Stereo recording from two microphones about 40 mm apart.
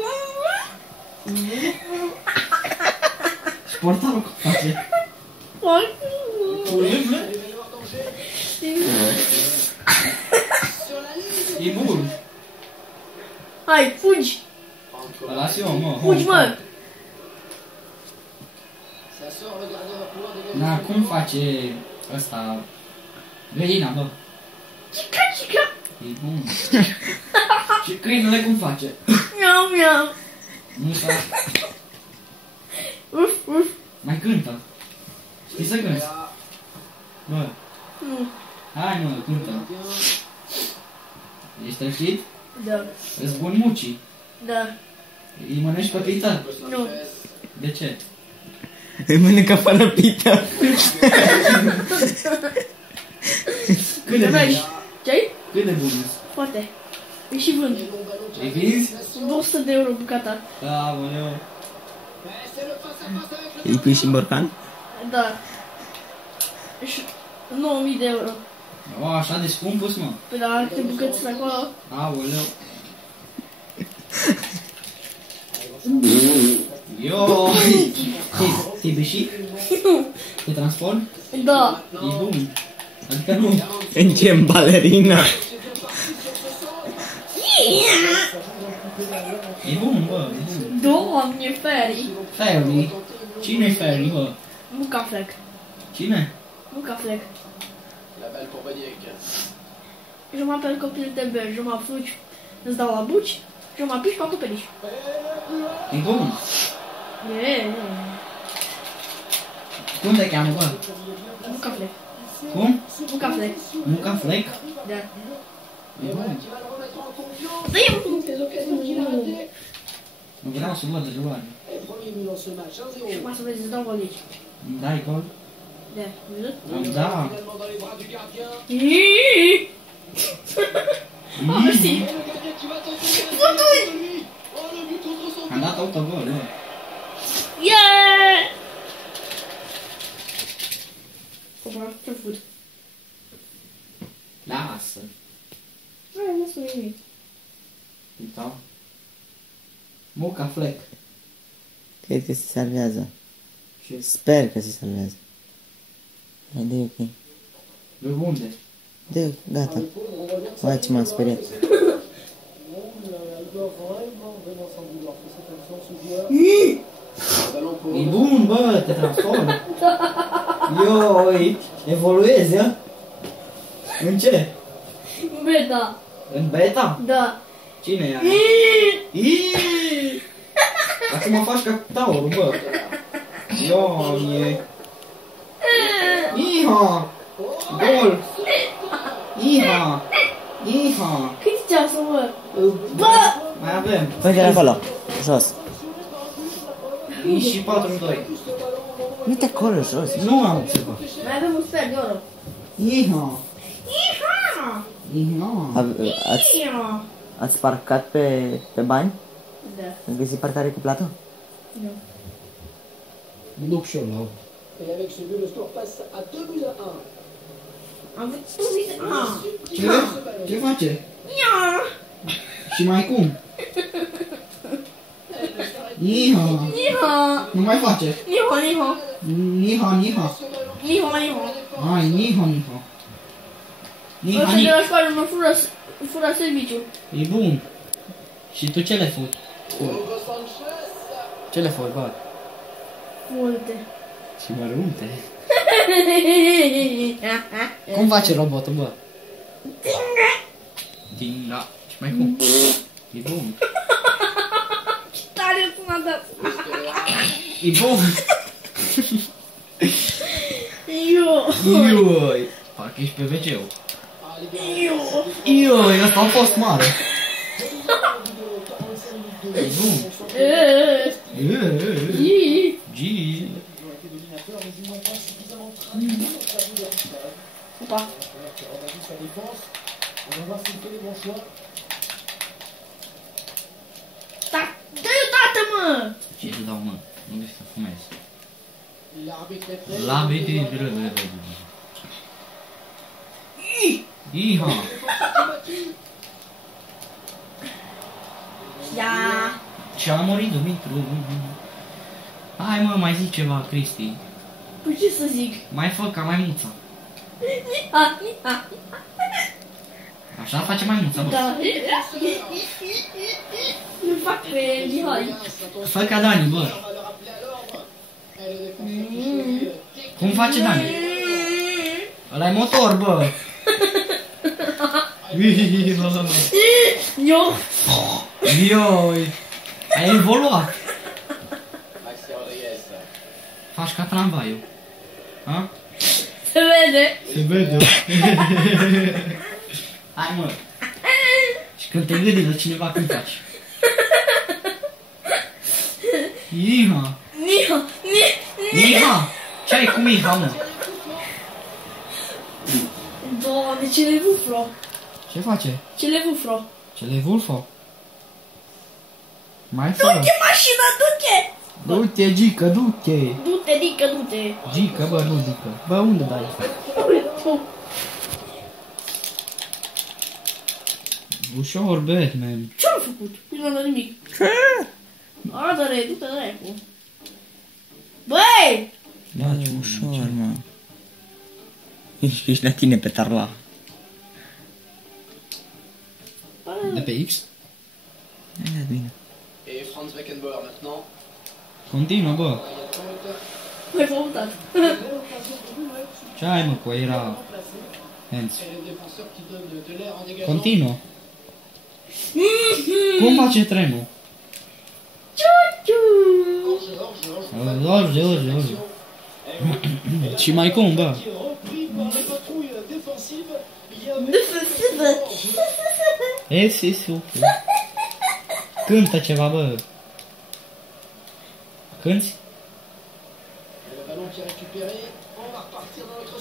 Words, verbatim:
Sport apa kok aja? Boleh boleh. Ibu. Ai, fuge. Lá se homem, fuge, mano. Na cum face ăsta găina, bă? Cica, cica. E bun. Și câinele cum face? Miau, miau. Nu s-a... Uf, uf. Mai cântă. Știi să cânti? Bă. Nu. Hai, mă, cântă. Ești rășit? Da. Îți bun mucii? Da. Îi mănânci pe pită? Nu. De ce? Îi mănâncă fără pită. Cât de bun? Ce-ai? Cât de bun? Foarte. E și vând. E vinzi? două sute de euro bucata. Da, mă, îi pui și în borcan? Da. nouă mii de euro. O, așa de scumpus, mă? Păi da, câte bucăți sunt acolo. Aoleu. Yo! Te-ai beșit? Te transform? Da. E bun. Adică nu. În ce, în balerina? E bun, bă, e bun. Doamne, Ferry. Ferry? Cine-i Ferry, bă? Muca Fleck. Cine? Muca Fleck. Je m'appelle copil de bel, je m'affuci, îți dau la buci, je m'apici pe acoperiș. E bun. E, cum te cheamă, bă? Muca Fleck. Cum? Muca Fleck. Muca Fleck? Da. E bun. Nu vreau să văd reluare. Și mai să vezi, îți dau gol aici. Îmi dai gol? Da, văzut? Da. Oh, mersi. Am dat autogol, bă. Yeah! Opa, ce-am făcut? Lasă. Hai, nu sunt nimic. Uita. Muca Fleck. Cred că se salvează. Sper că se salvează. De ok. De unde? De, gata. Vai ce m-am speriat. E bun, bă, te transformă. Ioi, evoluezi, a? În ce? În beta. În beta? Da. Cine e aia? Iiii! Acum mă faci ca taurul, bă. Ioi. Iha! Gol! Iha! Iha! Cât ceasul, mă? Bă! Mai avem. Uite-l acolo, jos. E și patruzeci și doi. Uite acolo, jos. Nu am ce bă. Mai avem un sfert de oră. Iha! Iha! Iha! Ați parcat pe, pe bani? Da. Ați găsit parcare cu plată? Nu. Mă duc și eu la. Et avec ce but, le score passe à deux buts à un. Am văzut. Ah. Ce? Ce face? Ia. Și mai cum? Niha. Niha. Nu mai face. Niha, niha. Niha, niha. Niha, niha. Ai, niha, niha. Niha, niha. O să de la școală mă fură, fură serviciu. E bun. Și tu ce le furi? Ce le furi, bă? Multe. Și mărunte. Cum face robotul, bă? Dinga. Dinga. Și mai cum? E bun. Ce tare cum a dat. E bun. Ioi. Ioi. Parcă ești pe ve ce-ul. Ioi. Ioi, ăsta a fost mare. E bun. G. Opa. Da, dă-i tată, mă! Ce îți dau, mă? Nu vrei să fumezi. L'arbitre de râd, râd, râd. Iha! Ia! Ce-a murit Dumitru? Hai, mă, mai zic ceva, Cristi. Păi ce să zic? Mai fă ca maimuța. Așa face maimuța, bă. Da. Nu fac pe Mihai. Fă ca Dani, bă. Cum face Dani? Ăla-i motor, bă. Yo. Ioi. Ai evoluat. Faci ca tramvaiul. Ha? Se vede. Se vede. Hai, mă. Și când te gândi la cineva, cum faci? Iha. Niha. Niha. Ce ai cu Miha, mă? Doamne, ce le vufro. Ce face? Ce le vufro. Ce le vufro? Mai fără. Du-te, mașina, du-te! Du-te, Gică, du-te! Du-te, Dică, du-te! Gică, bă, nu Dică. Bă, unde dai? Ușor, Batman. Ce-am făcut? Nu am nimic. Ce? A, dă-le, du-te, dă-le acum. Băi! Da, ce ușor, mă. Ești, ești la tine pe tarla. De pe X? Hai, bine. Et Franz Beckenbauer maintenant. Continuă, bă. Mai făutat. Ce ai, mă, cu era... Hens. Continuă. Cum face trenul? Orge, orge, orge. Și mai cum, bă? E, si, super. Cântă ceva, bă. Cânti?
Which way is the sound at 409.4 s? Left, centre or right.
Centre.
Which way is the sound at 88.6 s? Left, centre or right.
Centre.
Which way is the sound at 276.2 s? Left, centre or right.
Centre.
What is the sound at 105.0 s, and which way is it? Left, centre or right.
Speech, right.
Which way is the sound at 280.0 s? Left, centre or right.
Centre.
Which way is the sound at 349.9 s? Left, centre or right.
Centre.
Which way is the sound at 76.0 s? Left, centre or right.
Right.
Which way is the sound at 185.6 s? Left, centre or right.
Right.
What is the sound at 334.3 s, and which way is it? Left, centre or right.
Speech, centre.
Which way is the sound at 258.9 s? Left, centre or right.
Left.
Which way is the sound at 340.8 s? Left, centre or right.
Right.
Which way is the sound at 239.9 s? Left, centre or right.
Right.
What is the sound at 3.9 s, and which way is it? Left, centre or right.
Speech, centre.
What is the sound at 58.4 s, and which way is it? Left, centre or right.
Speech, centre.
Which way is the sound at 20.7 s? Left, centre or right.
Centre.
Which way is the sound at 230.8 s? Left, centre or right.
Right.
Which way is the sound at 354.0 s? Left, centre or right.
Right.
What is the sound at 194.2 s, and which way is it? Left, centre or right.
A man's voice, left.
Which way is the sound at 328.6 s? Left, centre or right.
Centre.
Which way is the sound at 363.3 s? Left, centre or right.
Centre.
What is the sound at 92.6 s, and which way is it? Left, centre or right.
Speech, centre.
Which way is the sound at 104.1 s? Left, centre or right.
Centre.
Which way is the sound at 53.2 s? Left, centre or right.
Left.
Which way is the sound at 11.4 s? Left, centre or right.
Right.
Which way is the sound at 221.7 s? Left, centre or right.
Right.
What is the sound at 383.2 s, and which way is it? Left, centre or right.
Speech, right.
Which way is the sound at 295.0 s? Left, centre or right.
Right.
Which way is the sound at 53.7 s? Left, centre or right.
Left.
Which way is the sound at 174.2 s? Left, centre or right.
Left.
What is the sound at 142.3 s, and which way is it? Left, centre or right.
Speech, centre.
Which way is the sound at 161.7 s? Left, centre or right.
Right.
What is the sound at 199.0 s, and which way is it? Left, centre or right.
A man's voice, left.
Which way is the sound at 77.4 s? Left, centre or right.
Right.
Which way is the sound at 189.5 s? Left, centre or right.
Right.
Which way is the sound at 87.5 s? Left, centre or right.
Right.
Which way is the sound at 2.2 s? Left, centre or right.
Centre.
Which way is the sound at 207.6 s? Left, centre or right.
Left.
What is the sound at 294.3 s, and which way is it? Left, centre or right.
Speech, right.